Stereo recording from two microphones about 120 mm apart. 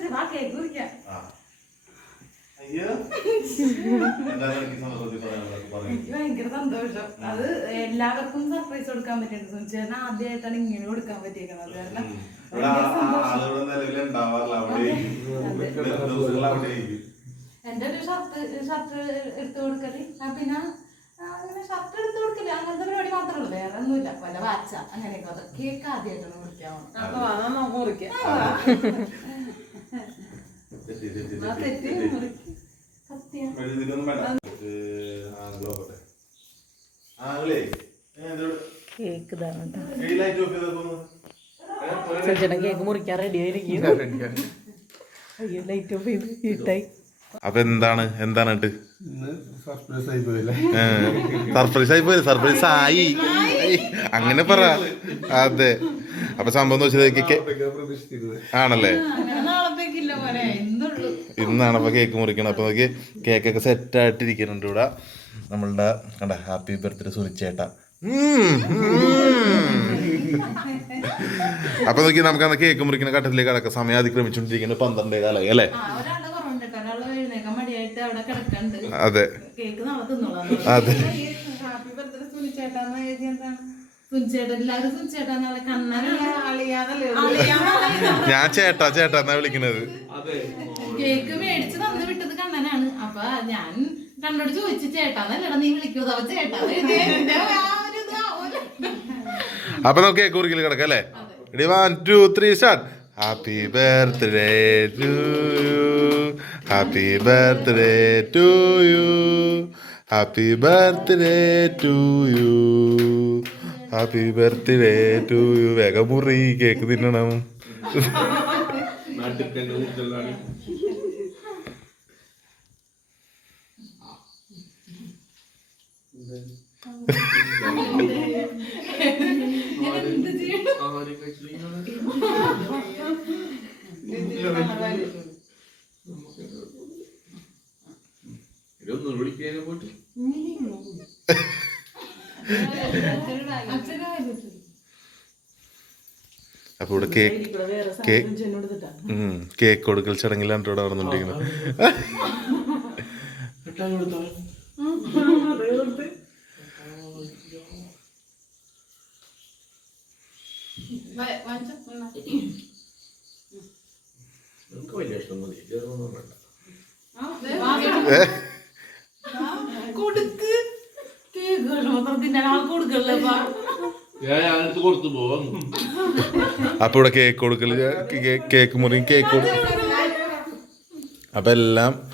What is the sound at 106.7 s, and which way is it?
Mantra, 25° right (ahead or behind).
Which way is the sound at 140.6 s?
15° right (ahead or behind).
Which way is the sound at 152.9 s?
30° right (ahead or behind).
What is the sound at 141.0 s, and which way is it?
Cough, 35° right (ahead or behind).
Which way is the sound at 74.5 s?
50° right (ahead or behind).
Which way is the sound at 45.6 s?
10° left (ahead or behind).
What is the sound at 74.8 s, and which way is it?
A man's voice, 75° right (ahead or behind).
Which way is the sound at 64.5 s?
5° right (ahead or behind).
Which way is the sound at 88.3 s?
5° right (ahead or behind).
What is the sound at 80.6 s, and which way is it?
A man's voice, 25° right (ahead or behind).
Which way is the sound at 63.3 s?
50° right (ahead or behind).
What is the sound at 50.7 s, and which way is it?
A man's voice, 25° right (ahead or behind).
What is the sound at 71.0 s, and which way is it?
Speech, 20° right (ahead or behind).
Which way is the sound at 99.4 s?
15° right (ahead or behind).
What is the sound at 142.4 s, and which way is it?
Speech, 30° right (ahead or behind).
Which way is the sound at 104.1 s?
20° right (ahead or behind).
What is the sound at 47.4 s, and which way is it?
A man's voice, 20° right (ahead or behind).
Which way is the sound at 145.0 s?
30° right (ahead or behind).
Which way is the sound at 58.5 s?
20° right (ahead or behind).